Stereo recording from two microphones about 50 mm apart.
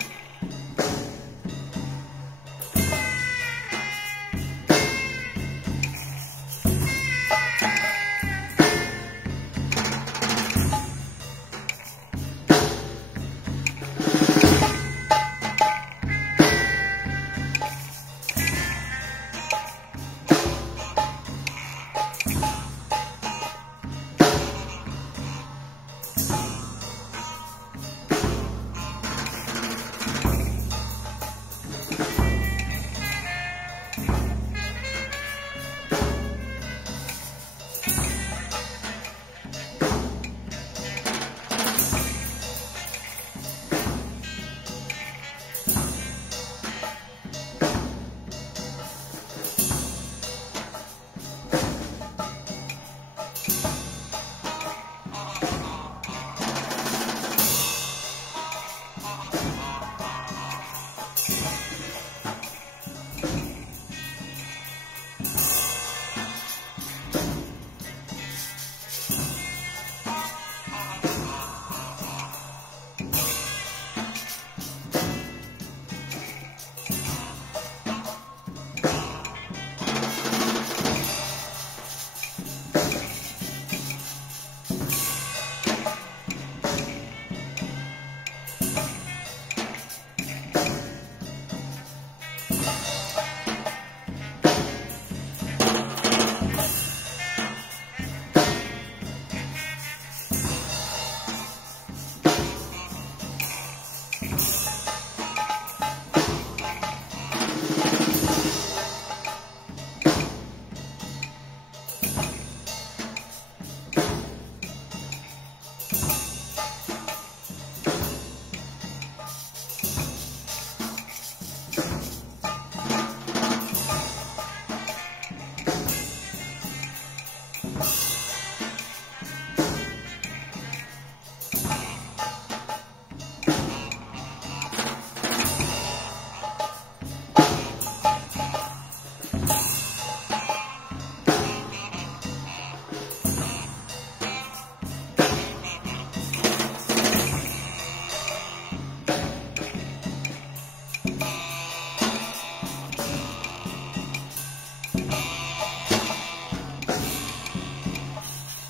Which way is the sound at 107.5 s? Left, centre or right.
Centre.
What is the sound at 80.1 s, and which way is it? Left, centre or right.
Drum, centre.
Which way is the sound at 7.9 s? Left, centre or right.
Centre.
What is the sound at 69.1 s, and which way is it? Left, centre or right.
Drum, left.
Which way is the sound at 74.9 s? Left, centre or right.
Left.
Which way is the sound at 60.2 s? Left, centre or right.
Left.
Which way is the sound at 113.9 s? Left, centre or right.
Left.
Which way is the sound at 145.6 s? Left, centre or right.
Right.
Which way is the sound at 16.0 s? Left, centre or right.
Right.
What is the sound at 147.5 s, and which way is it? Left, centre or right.
Music, right.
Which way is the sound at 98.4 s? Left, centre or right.
Centre.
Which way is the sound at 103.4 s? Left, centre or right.
Right.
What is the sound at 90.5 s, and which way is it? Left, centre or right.
Music, left.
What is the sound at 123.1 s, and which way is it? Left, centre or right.
Drum, centre.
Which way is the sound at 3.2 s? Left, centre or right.
Centre.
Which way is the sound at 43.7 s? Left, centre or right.
Left.